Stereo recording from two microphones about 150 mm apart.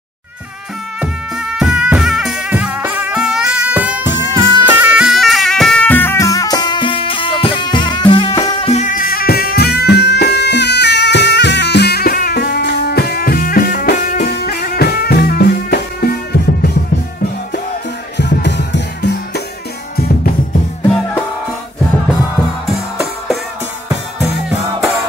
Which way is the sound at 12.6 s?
90° left.